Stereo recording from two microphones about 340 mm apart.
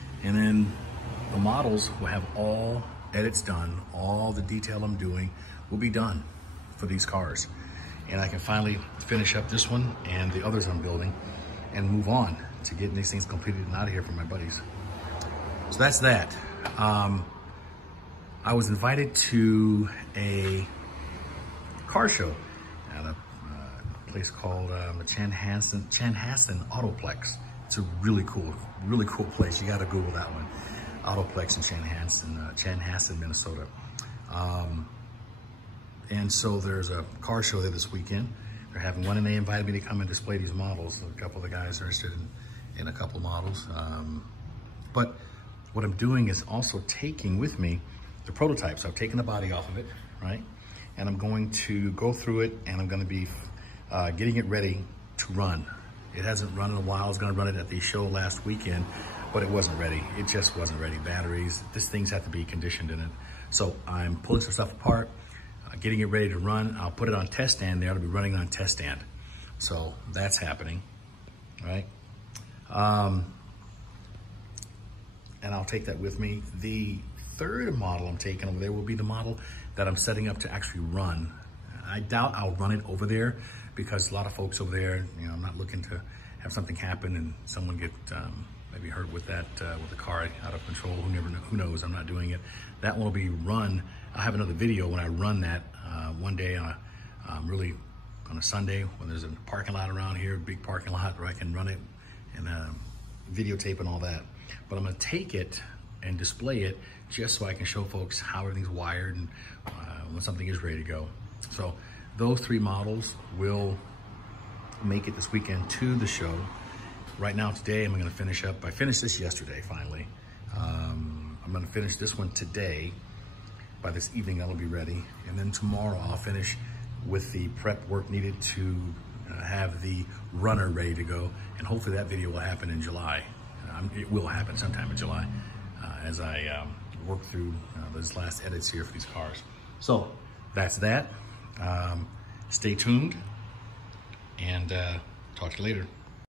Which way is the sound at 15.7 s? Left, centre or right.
Centre.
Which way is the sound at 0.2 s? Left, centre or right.
Centre.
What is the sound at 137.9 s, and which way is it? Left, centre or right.
A man's voice, centre.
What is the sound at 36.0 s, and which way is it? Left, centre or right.
Speech, centre.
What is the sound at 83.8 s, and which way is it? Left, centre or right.
Speech, centre.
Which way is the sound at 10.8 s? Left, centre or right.
Right.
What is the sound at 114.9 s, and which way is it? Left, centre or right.
Speech, centre.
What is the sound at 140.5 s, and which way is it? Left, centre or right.
A man's voice, centre.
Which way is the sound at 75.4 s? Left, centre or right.
Centre.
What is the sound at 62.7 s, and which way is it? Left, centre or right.
Speech, centre.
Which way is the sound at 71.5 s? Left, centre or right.
Centre.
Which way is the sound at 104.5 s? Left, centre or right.
Centre.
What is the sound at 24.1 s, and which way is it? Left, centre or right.
A man's voice, centre.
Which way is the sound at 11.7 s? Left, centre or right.
Centre.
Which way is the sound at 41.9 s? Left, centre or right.
Centre.